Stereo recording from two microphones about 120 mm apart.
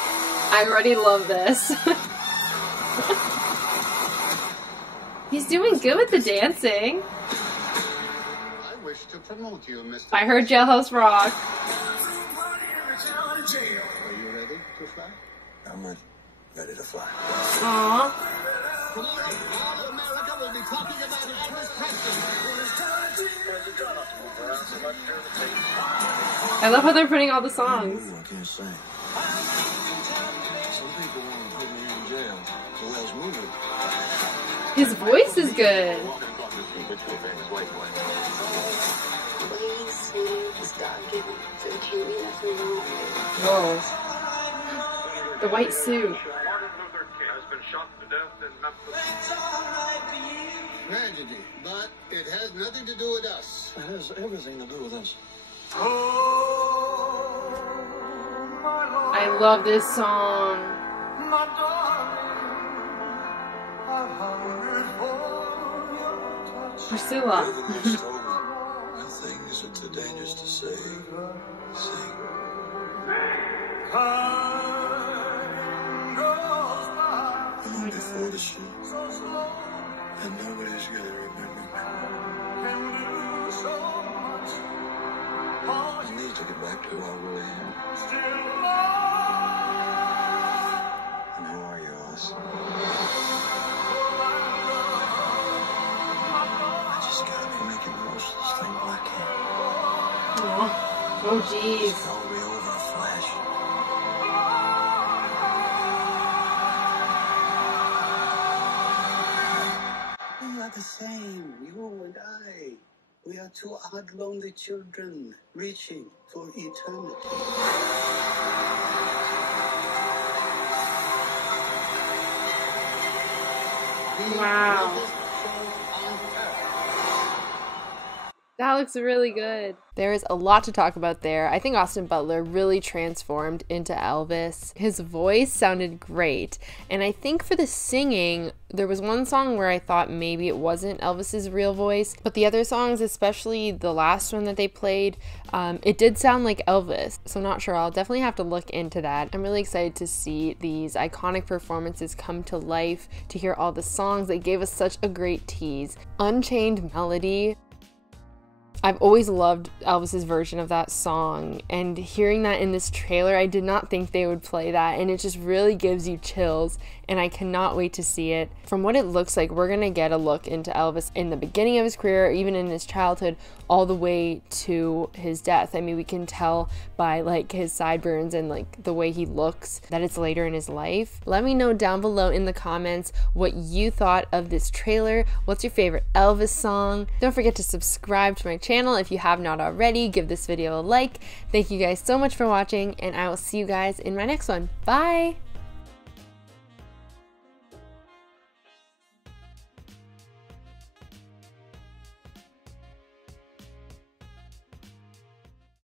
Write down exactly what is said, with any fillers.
I already love this. He's doing good with the dancing. I wish to promote you, Mister I heard Jailhouse Rock. Are you ready to fly? I'm ready. Ready to fly. Aww. Tomorrow, all of America will be talking about Elvis Presley. I love how they're putting all the songs. I can't sing. Some people want to put me in jail. So let's move it. His voice is good. Whoa. The white suit. Tragedy, but it has nothing to do with us. It has everything to do with us. I love this song. My darling, I'm hungry for your touch. Priscilla. And things are too dangerous to say. Sing. Long before the shoot, and nobody's gonna remember me. I need to get back to who I really am. And who are you, Oz? I just gotta be making the most of this thing while I can. Oh, oh jeez. It's all be over in a flash. We are the same, you and I. We are two odd, lonely children reaching for eternity. Wow. That looks really good. There is a lot to talk about there. I think Austin Butler really transformed into Elvis. His voice sounded great. And I think for the singing, there was one song where I thought maybe it wasn't Elvis's real voice, but the other songs, especially the last one that they played, um, it did sound like Elvis. So not sure, I'll definitely have to look into that. I'm really excited to see these iconic performances come to life, to hear all the songs. They gave us such a great tease. Unchained Melody. I've always loved Elvis's version of that song, and hearing that in this trailer, I did not think they would play that, and it just really gives you chills, and I cannot wait to see it. From what it looks like, we're gonna get a look into Elvis in the beginning of his career, even in his childhood, all the way to his death. I mean, we can tell by like his sideburns and like the way he looks that it's later in his life. Let me know down below in the comments what you thought of this trailer. What's your favorite Elvis song? Don't forget to subscribe to my channel channel if you have not already. Give this video a like. Thank you guys so much for watching, and I will see you guys in my next one. Bye!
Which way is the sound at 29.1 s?
20° left (ahead or behind).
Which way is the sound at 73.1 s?
35° left (ahead or behind).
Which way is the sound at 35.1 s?
Centre (ahead or behind).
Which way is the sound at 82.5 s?
35° left (ahead or behind).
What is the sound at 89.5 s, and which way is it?
Music, 40° left (ahead or behind).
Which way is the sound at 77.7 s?
15° left (ahead or behind).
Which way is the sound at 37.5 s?
40° left (ahead or behind).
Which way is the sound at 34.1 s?
40° left (ahead or behind).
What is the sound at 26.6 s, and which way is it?
A woman's voice, 10° left (ahead or behind).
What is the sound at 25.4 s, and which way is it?
Speech, 40° left (ahead or behind).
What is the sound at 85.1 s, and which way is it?
Music, 30° left (ahead or behind).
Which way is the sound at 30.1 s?
40° left (ahead or behind).